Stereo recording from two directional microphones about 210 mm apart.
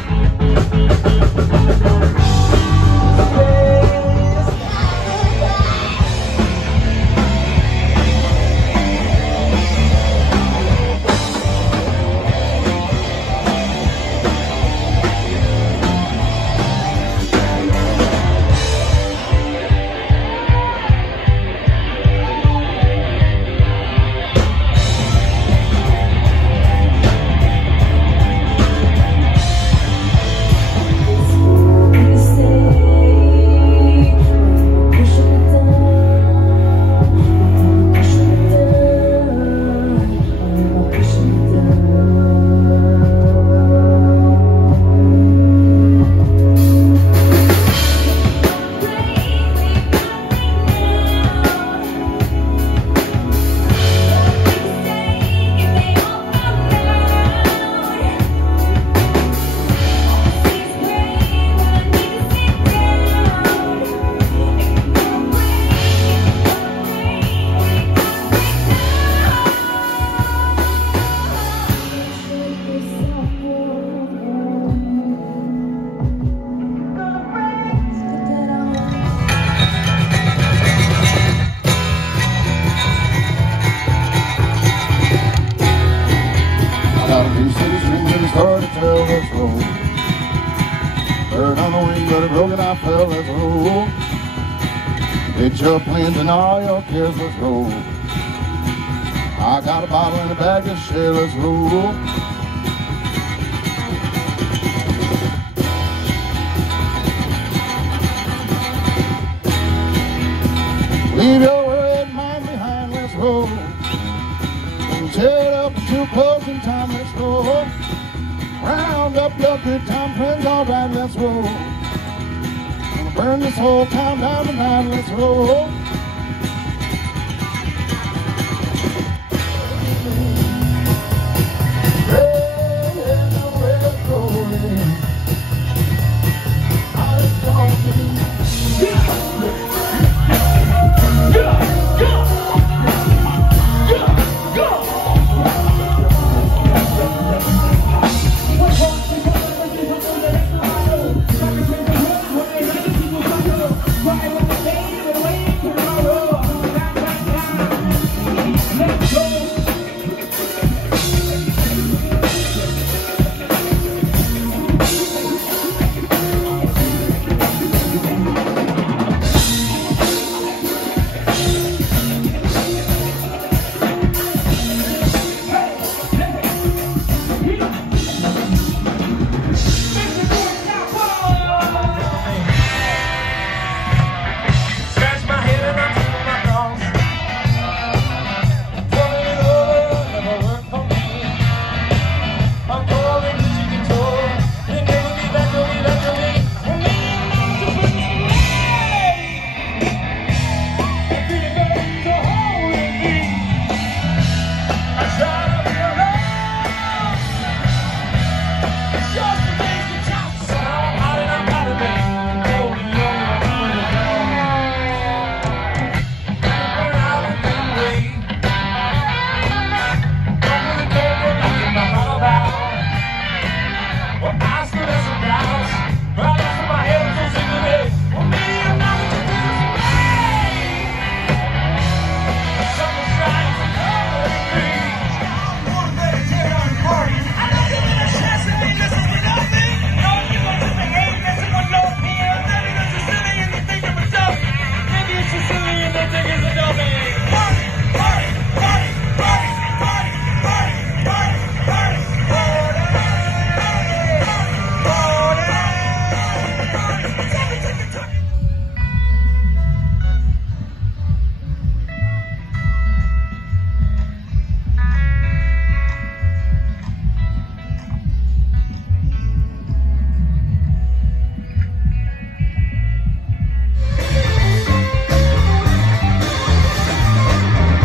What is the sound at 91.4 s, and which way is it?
Music, 30° right (ahead or behind).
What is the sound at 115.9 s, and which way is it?
Music, 30° right (ahead or behind).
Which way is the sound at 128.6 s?
30° right (ahead or behind).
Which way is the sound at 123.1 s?
30° right (ahead or behind).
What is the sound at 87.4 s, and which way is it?
Music, 25° right (ahead or behind).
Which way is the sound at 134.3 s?
Centre (ahead or behind).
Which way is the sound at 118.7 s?
30° right (ahead or behind).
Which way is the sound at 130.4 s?
Centre (ahead or behind).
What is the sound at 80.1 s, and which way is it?
Music, centre (ahead or behind).